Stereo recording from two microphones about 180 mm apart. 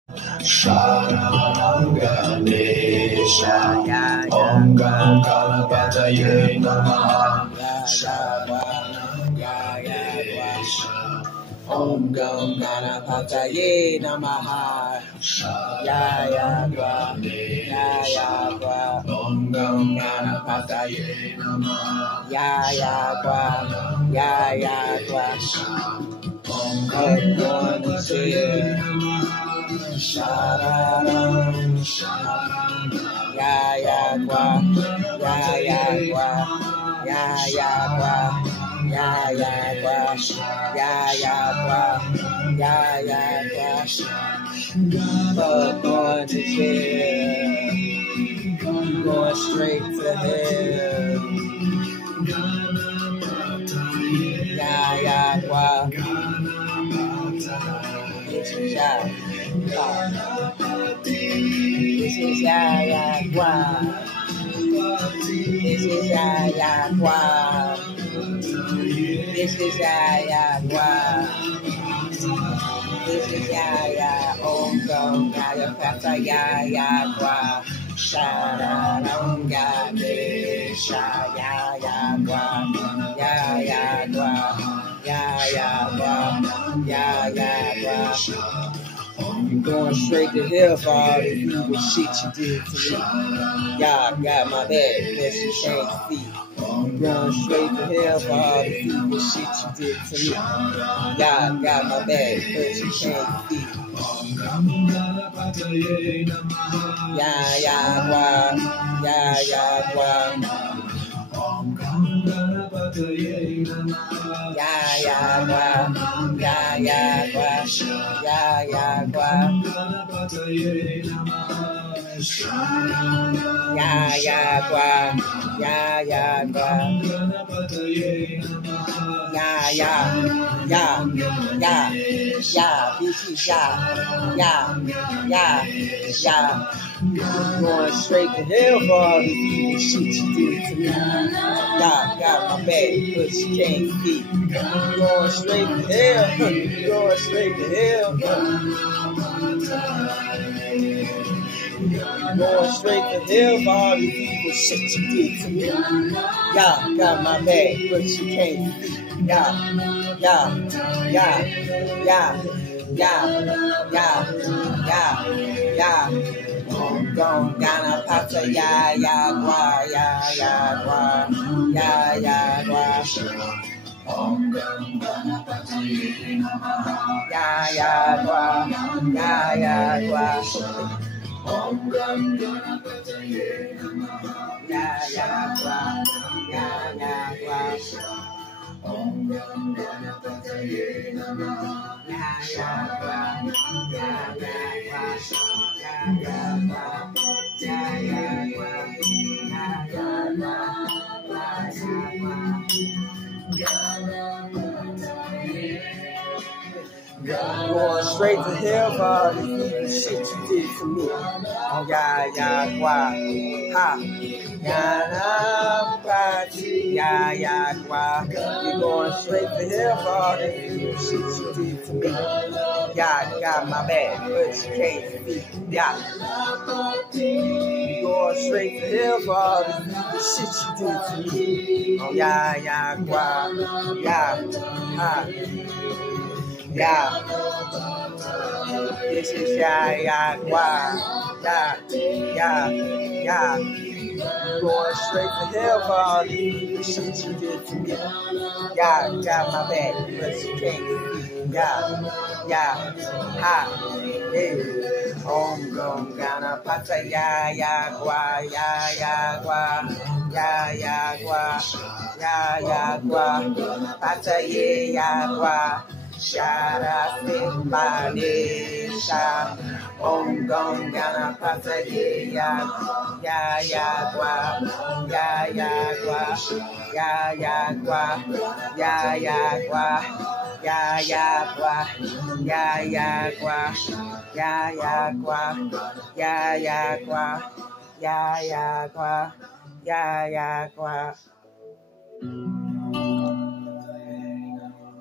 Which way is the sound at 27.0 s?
30° left (ahead or behind).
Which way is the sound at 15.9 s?
40° left (ahead or behind).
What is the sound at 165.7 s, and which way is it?
Music, 50° left (ahead or behind).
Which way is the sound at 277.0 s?
5° left (ahead or behind).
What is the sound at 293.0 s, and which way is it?
Music, 70° left (ahead or behind).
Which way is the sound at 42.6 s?
50° left (ahead or behind).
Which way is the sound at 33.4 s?
35° left (ahead or behind).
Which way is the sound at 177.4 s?
10° left (ahead or behind).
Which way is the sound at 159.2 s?
50° left (ahead or behind).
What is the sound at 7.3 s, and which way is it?
Music, 25° left (ahead or behind).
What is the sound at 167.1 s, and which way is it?
Music, 50° left (ahead or behind).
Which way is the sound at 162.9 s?
55° left (ahead or behind).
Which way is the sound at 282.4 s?
Centre (ahead or behind).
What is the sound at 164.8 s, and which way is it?
Speech, 50° left (ahead or behind).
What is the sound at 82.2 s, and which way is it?
Music, 45° left (ahead or behind).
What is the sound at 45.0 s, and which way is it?
Music, 40° left (ahead or behind).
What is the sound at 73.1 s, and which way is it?
Music, 40° left (ahead or behind).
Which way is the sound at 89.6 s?
45° left (ahead or behind).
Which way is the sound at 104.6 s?
45° left (ahead or behind).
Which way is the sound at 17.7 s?
35° left (ahead or behind).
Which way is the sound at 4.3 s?
40° right (ahead or behind).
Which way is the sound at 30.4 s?
30° left (ahead or behind).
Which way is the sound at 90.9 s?
45° left (ahead or behind).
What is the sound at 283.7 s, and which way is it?
Music, 10° left (ahead or behind).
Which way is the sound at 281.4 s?
20° left (ahead or behind).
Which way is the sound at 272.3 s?
10° left (ahead or behind).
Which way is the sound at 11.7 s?
30° left (ahead or behind).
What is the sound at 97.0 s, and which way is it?
Music, 45° left (ahead or behind).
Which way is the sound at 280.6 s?
15° left (ahead or behind).